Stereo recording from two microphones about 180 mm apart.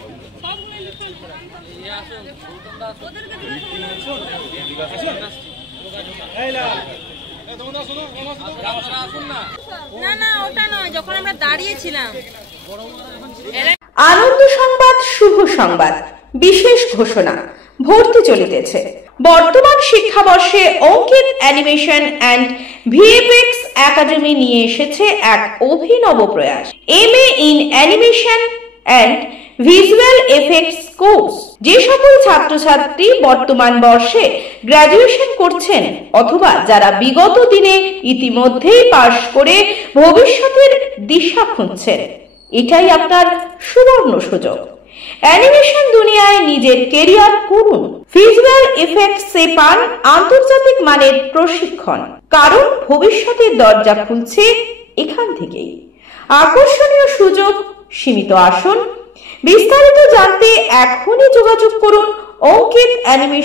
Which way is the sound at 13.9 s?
10° left (ahead or behind).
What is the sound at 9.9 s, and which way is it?
Speech, 15° right (ahead or behind).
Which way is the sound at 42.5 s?
10° left (ahead or behind).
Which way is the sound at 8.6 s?
30° right (ahead or behind).